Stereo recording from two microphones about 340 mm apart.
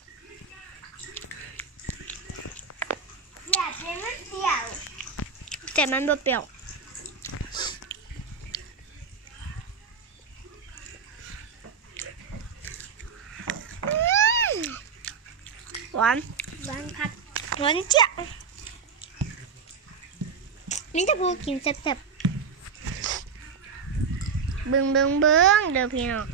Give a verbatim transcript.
แต่มันเปรี้ยวแต่มันบ่เปรี้ยวหวานหวานครับหวานเจี๊ยบมิ้นจะพูดกินแซ่บๆเบิ้งเบิ้งเบิ้งเด้อพี่น้อง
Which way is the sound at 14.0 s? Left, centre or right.
Centre.